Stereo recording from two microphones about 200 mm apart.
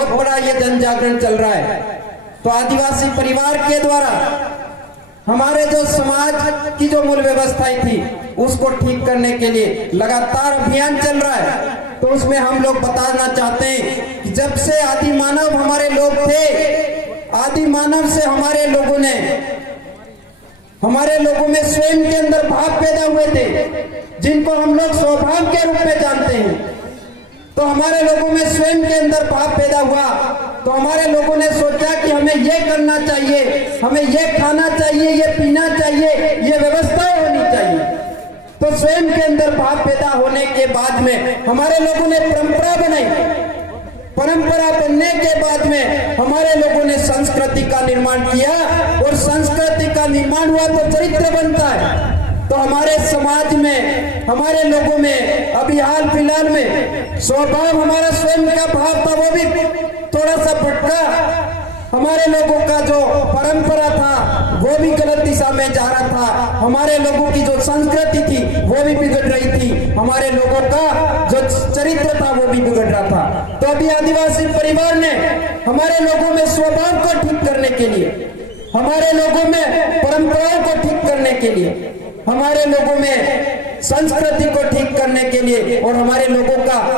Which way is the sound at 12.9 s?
45° left (ahead or behind).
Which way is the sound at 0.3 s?
45° left (ahead or behind).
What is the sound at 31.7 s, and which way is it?
Speech, 45° left (ahead or behind).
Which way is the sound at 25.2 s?
45° left (ahead or behind).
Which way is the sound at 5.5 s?
45° left (ahead or behind).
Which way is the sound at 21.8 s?
45° left (ahead or behind).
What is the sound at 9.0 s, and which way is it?
A man's voice, 45° left (ahead or behind).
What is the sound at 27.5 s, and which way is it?
Speech, 45° left (ahead or behind).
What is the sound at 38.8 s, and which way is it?
Speech, 45° left (ahead or behind).